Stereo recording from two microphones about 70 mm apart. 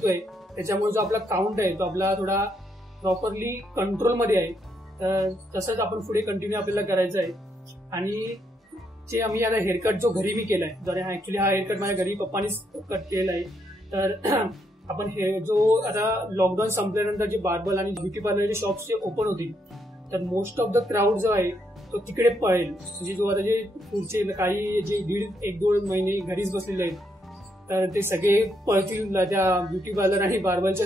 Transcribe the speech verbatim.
त्याच्यामुळे जो आपला काउंट आहे तो आपला थोडा प्रॉपरली कंट्रोलमध्ये आहे. तर तसंच आपण पुढे कंटिन्यू आपल्याला करायचं आहे. आणि जे आम्ही आता हेअरकट जो घरी मी केलाय, जर हा ऍक्च्युली हा हेअरकट माझ्या घरी पप्पानीच कट केलेला आहे. तर आपण हे जो आता लॉकडाऊन संपल्यानंतर जे बार्बर आणि ब्युटी पार्लरचे शॉप्स जे ओपन होतील तर मोस्ट ऑफ द क्राऊड जो आहे तो तिकडे पळेल. म्हणजे जो आता जे पुढचे काही जे दीड एक दोन महिने घरीच बसलेले आहेत तर ते सगळे पळतील त्या ब्युटी पार्लर आणि बार्बरच्या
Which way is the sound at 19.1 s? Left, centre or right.
Right.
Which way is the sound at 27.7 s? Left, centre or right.
Right.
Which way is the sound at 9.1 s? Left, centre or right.
Right.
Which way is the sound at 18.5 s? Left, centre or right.
Right.